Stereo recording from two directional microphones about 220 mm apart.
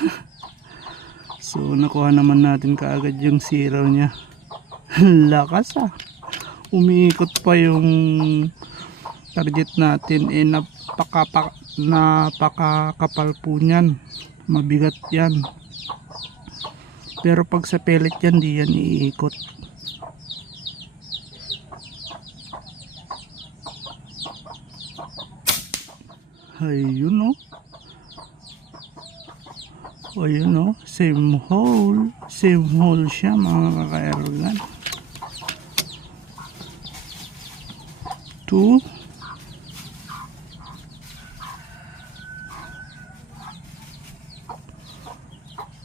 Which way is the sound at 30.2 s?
45° right (ahead or behind).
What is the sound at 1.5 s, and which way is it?
Speech, 45° right (ahead or behind).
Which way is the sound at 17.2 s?
45° right (ahead or behind).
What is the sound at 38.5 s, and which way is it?
Speech, 45° right (ahead or behind).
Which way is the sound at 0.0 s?
45° right (ahead or behind).